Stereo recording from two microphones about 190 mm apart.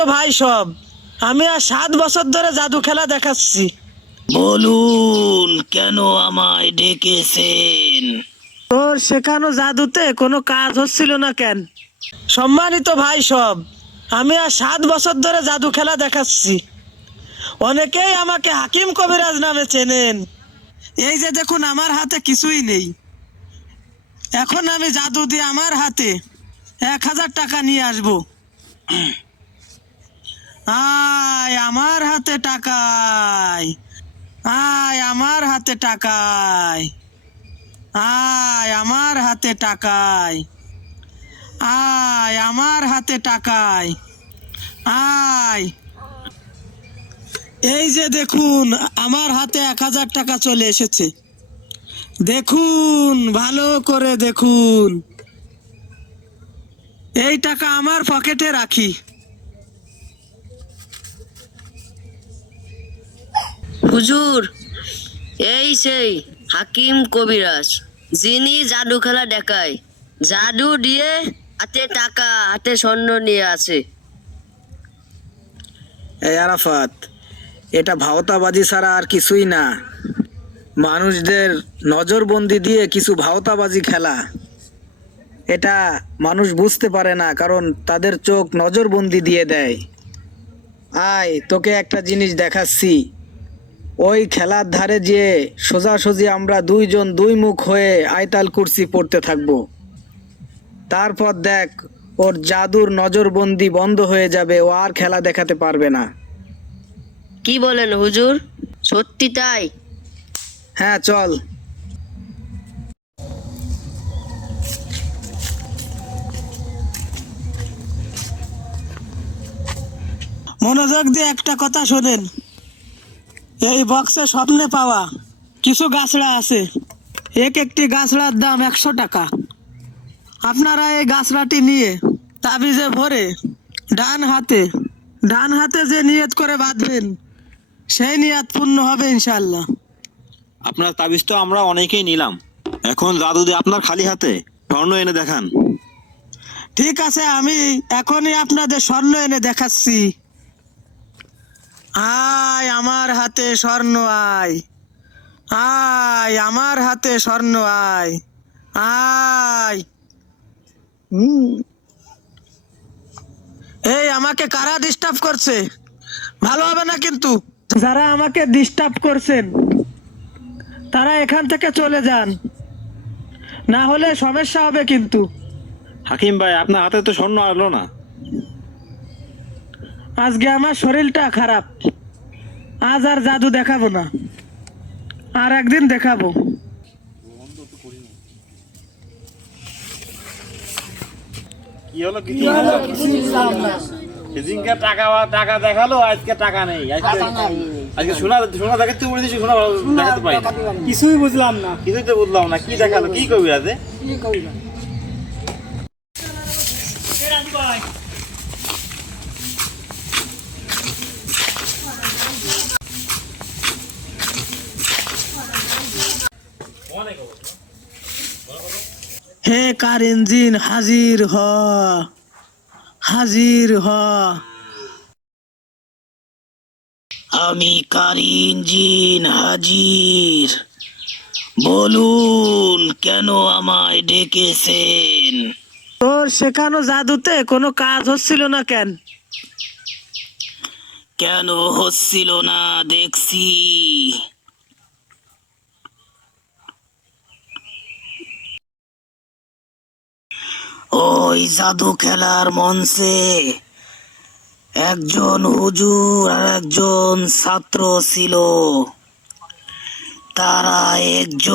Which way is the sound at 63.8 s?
65° left (ahead or behind).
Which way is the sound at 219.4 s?
65° left (ahead or behind).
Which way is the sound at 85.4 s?
40° left (ahead or behind).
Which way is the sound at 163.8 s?
65° left (ahead or behind).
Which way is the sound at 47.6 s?
50° left (ahead or behind).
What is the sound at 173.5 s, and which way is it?
A man's voice, 50° left (ahead or behind).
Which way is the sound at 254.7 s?
25° left (ahead or behind).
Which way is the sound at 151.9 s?
70° left (ahead or behind).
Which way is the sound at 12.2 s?
30° right (ahead or behind).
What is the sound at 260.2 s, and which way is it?
Mantra, 15° left (ahead or behind).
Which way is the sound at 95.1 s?
40° left (ahead or behind).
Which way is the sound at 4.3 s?
20° left (ahead or behind).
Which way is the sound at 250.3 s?
20° left (ahead or behind).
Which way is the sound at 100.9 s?
40° left (ahead or behind).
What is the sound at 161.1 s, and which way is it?
Speech, 70° left (ahead or behind).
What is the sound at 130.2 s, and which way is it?
A man's voice, 50° left (ahead or behind).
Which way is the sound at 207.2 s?
45° right (ahead or behind).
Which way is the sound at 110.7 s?
40° left (ahead or behind).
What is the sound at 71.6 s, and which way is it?
Speech, 60° left (ahead or behind).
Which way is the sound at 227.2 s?
30° left (ahead or behind).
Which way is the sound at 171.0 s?
55° left (ahead or behind).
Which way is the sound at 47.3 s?
55° left (ahead or behind).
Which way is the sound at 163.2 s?
65° left (ahead or behind).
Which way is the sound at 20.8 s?
55° left (ahead or behind).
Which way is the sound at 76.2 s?
55° left (ahead or behind).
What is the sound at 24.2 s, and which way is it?
Speech, 50° left (ahead or behind).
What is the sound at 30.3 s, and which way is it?
Speech, 55° left (ahead or behind).